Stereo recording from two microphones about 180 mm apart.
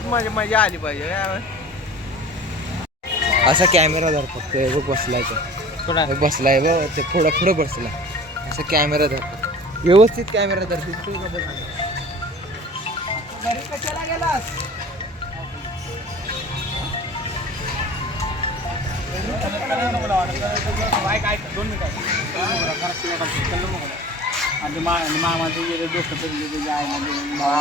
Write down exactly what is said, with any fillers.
माझी मजा आली पाहिजे. असा कॅमेरा धर फक्त बघ बसलाय तो थोडा बसलाय बघ ते थोडा पुढं बसला. असा कॅमेरा धर व्यवस्थित कॅमेरा धर. तू घरी कशाला गेलास? काय दोन मिनिट मामाचे दोस्त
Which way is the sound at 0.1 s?
10° left (ahead or behind).